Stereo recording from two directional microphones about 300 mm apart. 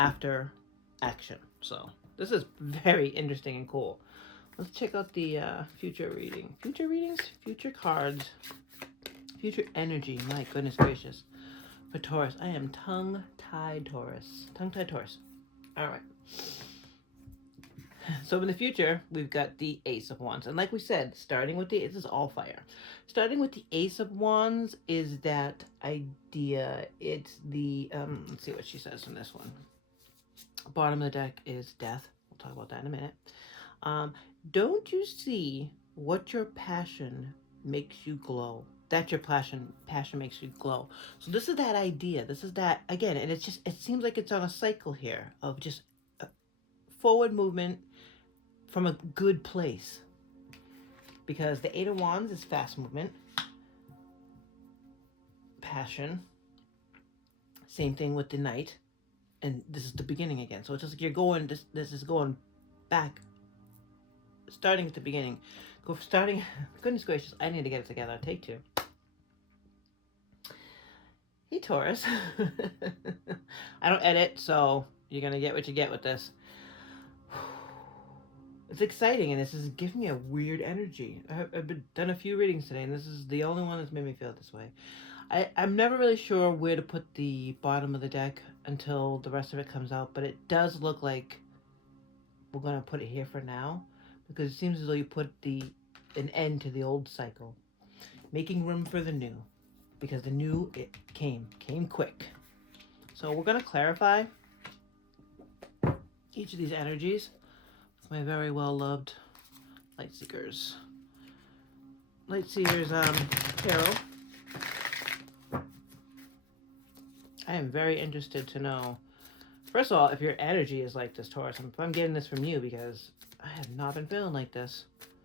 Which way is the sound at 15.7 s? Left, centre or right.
Centre.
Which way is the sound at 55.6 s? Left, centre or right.
Centre.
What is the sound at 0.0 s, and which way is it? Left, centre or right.
Speech, centre.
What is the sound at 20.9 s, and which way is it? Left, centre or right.
Speech, centre.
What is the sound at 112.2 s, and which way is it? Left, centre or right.
Speech, centre.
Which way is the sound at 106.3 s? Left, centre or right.
Centre.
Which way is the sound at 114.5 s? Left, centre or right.
Centre.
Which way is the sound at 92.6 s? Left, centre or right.
Centre.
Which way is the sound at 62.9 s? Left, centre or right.
Centre.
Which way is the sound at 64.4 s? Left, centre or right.
Centre.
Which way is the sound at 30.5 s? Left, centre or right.
Centre.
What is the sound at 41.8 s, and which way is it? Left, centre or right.
Speech, centre.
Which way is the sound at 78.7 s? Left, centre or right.
Centre.